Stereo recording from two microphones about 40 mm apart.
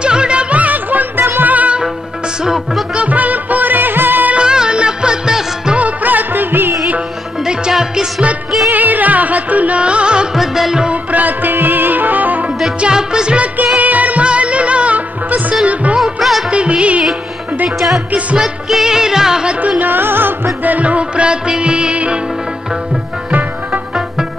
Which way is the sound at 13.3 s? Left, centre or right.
Right.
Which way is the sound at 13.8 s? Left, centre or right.
Right.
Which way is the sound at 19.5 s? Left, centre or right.
Right.